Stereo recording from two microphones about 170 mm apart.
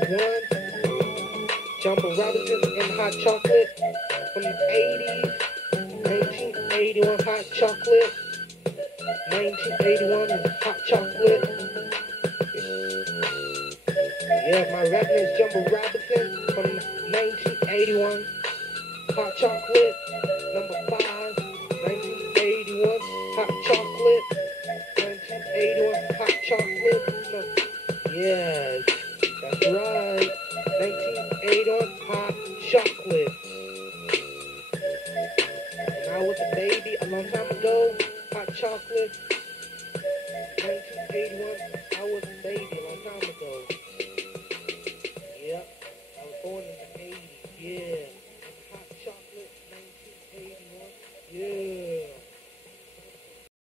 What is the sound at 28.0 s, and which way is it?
Music, 40° left (ahead or behind).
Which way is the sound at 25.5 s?
40° left (ahead or behind).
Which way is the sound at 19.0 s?
35° left (ahead or behind).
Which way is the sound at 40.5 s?
40° left (ahead or behind).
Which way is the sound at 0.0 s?
40° left (ahead or behind).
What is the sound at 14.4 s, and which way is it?
Music, 40° left (ahead or behind).